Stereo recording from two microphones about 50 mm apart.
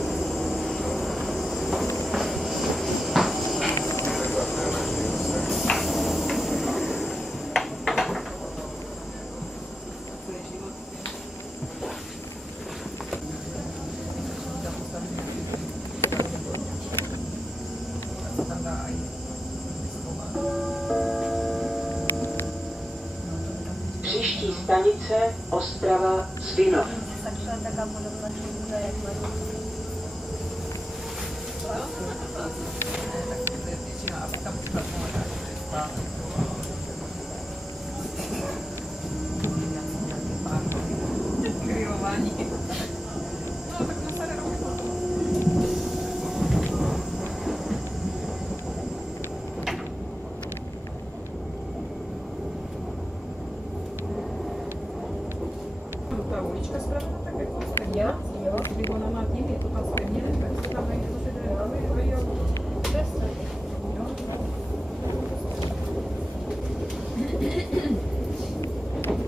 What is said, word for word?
Příští stanice Ostrava Cvinov. Ta ulička spravená tak jako stejná, když ona má tím, je to tam zpevněné, tak se tam najde zase dále a jo. Přesně. Jo, tak.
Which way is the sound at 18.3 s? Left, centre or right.
Centre.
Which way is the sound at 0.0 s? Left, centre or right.
Centre.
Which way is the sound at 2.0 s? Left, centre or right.
Centre.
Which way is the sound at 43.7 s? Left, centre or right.
Centre.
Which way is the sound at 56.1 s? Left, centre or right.
Centre.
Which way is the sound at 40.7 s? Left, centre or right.
Centre.